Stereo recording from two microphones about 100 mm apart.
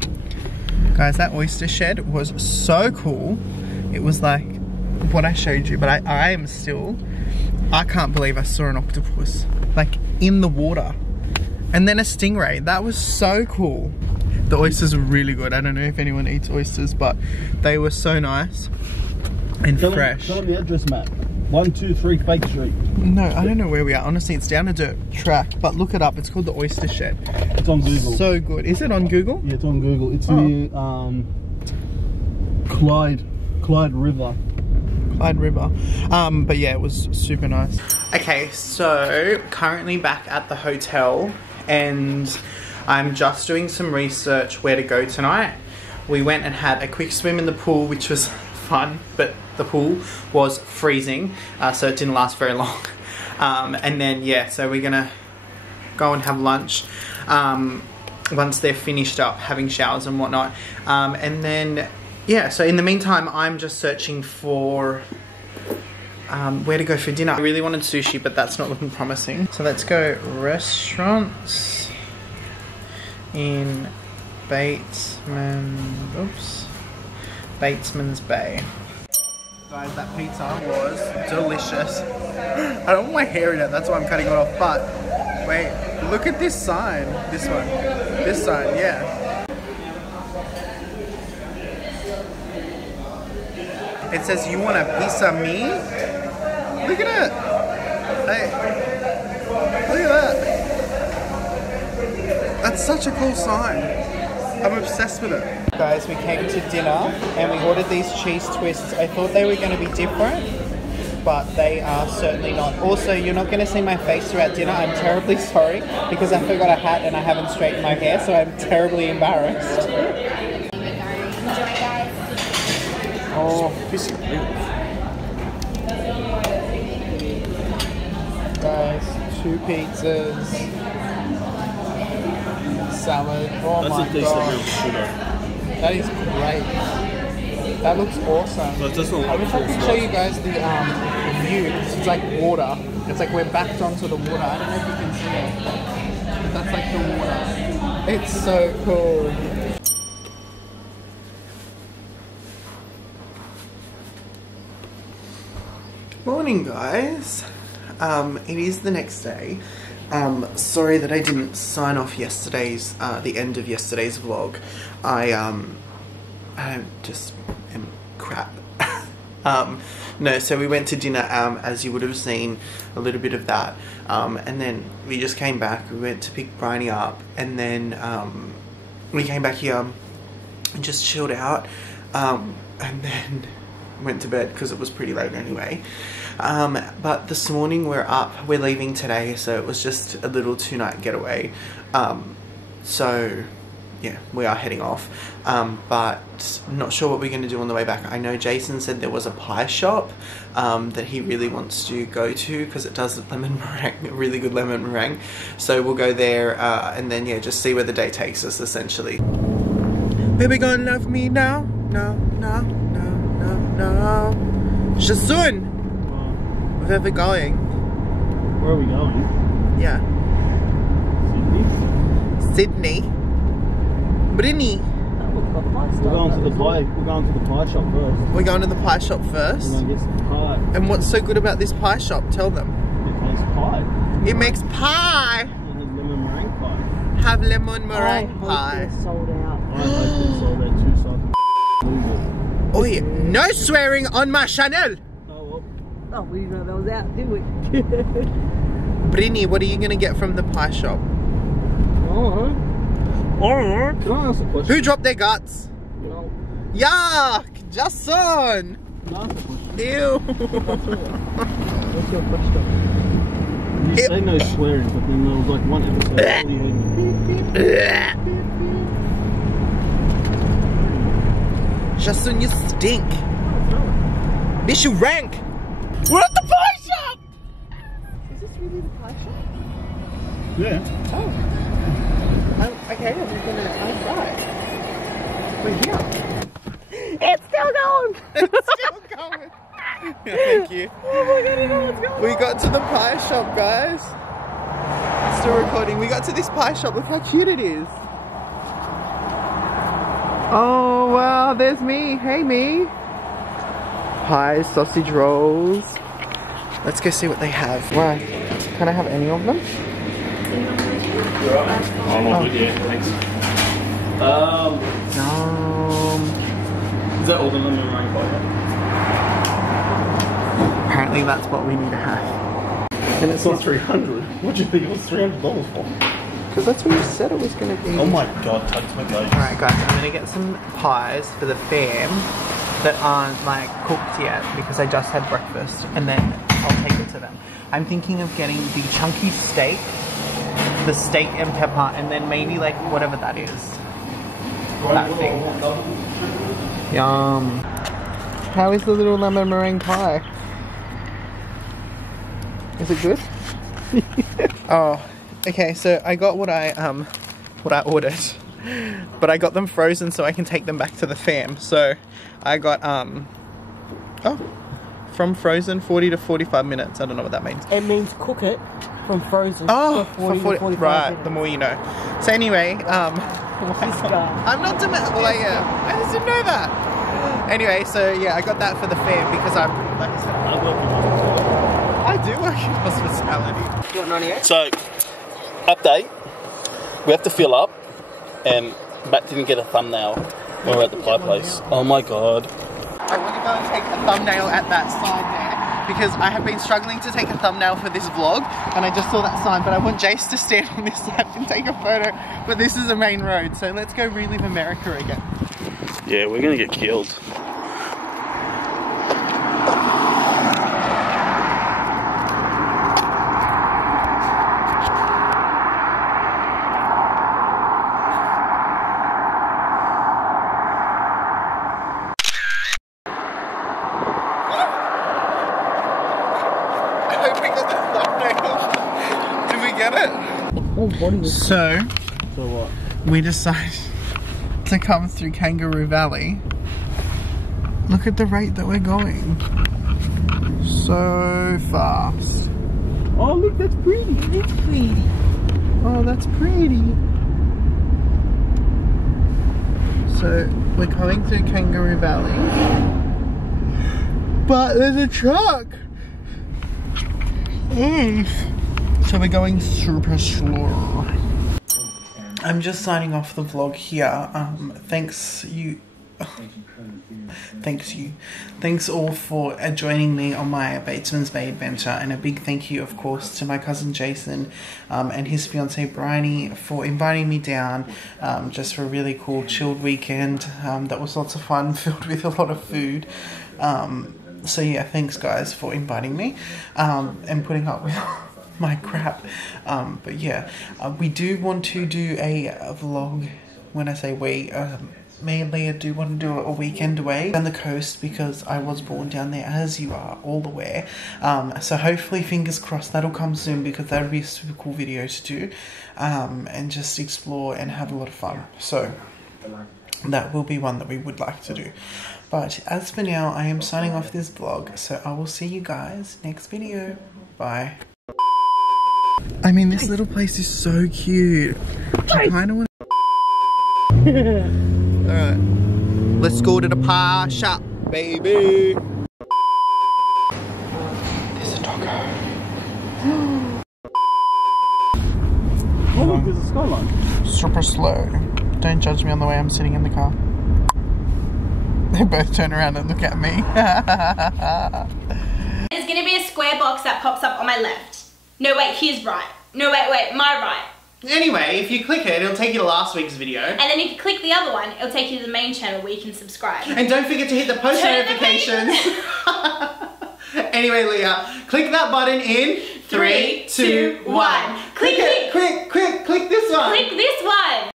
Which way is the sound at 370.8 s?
5° right (ahead or behind).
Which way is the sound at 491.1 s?
Centre (ahead or behind).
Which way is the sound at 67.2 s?
10° left (ahead or behind).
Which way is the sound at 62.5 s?
10° right (ahead or behind).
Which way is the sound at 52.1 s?
Centre (ahead or behind).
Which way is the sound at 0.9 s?
15° left (ahead or behind).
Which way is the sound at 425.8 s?
20° right (ahead or behind).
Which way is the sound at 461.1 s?
20° right (ahead or behind).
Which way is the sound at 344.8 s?
20° right (ahead or behind).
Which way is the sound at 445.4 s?
20° right (ahead or behind).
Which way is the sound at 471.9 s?
15° left (ahead or behind).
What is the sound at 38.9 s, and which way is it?
Speech, 15° left (ahead or behind).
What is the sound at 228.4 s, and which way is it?
Speech, centre (ahead or behind).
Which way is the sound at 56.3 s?
10° left (ahead or behind).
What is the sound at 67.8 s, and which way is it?
Speech, 10° right (ahead or behind).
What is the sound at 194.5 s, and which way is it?
Speech, 20° left (ahead or behind).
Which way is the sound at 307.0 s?
Centre (ahead or behind).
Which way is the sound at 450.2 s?
20° right (ahead or behind).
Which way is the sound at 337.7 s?
20° right (ahead or behind).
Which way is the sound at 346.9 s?
15° right (ahead or behind).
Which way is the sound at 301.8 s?
20° right (ahead or behind).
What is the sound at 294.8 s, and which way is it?
Vehicle, 20° left (ahead or behind).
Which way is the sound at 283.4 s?
20° left (ahead or behind).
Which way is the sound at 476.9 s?
10° right (ahead or behind).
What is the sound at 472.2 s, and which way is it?
Speech, centre (ahead or behind).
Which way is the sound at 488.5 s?
10° right (ahead or behind).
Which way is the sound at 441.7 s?
20° right (ahead or behind).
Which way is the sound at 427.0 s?
Centre (ahead or behind).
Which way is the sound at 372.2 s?
5° left (ahead or behind).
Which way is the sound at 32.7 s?
20° right (ahead or behind).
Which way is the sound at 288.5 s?
10° left (ahead or behind).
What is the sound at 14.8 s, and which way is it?
Speech, 15° left (ahead or behind).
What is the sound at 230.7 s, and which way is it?
Speech, 15° right (ahead or behind).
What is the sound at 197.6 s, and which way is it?
Speech, 10° right (ahead or behind).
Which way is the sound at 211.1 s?
5° right (ahead or behind).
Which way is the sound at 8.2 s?
15° left (ahead or behind).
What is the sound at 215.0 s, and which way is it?
Speech, 10° right (ahead or behind).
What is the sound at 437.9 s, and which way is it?
Speech, 15° left (ahead or behind).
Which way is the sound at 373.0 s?
15° left (ahead or behind).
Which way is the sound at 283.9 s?
20° left (ahead or behind).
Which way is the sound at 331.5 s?
20° right (ahead or behind).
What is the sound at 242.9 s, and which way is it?
Speech, 10° right (ahead or behind).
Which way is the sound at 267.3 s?
15° right (ahead or behind).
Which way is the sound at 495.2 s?
50° left (ahead or behind).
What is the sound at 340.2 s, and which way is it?
Vehicle, 15° left (ahead or behind).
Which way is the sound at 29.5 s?
25° right (ahead or behind).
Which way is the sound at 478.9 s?
15° right (ahead or behind).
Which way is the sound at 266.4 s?
20° right (ahead or behind).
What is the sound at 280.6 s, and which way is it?
Speech, 20° left (ahead or behind).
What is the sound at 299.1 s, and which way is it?
Vehicle, 20° left (ahead or behind).